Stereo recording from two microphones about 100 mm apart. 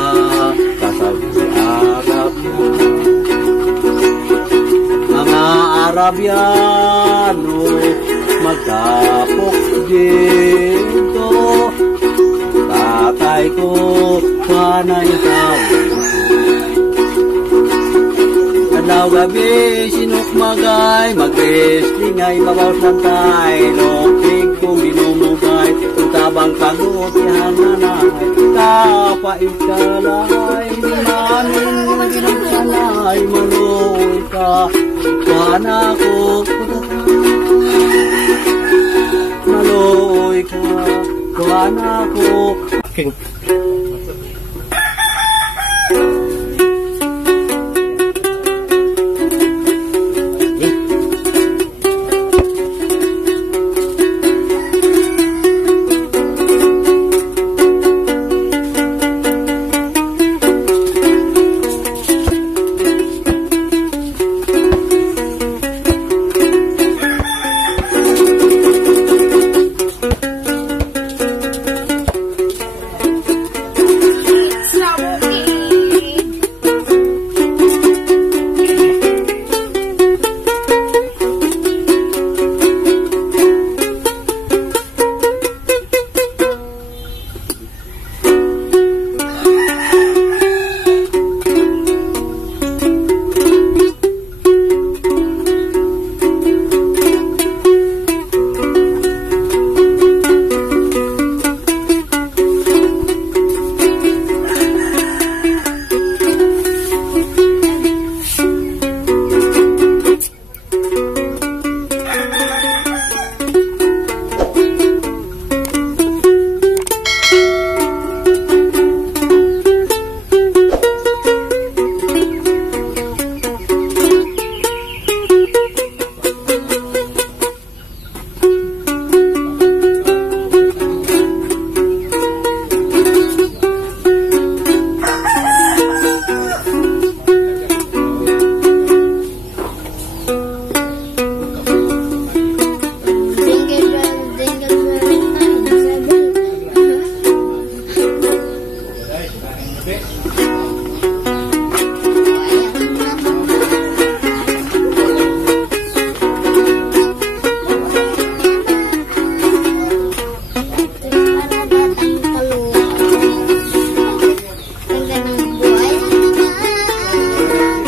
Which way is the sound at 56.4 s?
15° left (ahead or behind).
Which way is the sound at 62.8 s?
15° left (ahead or behind).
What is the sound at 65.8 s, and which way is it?
Music, 20° left (ahead or behind).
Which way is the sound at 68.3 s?
20° left (ahead or behind).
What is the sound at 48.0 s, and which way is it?
Music, 15° left (ahead or behind).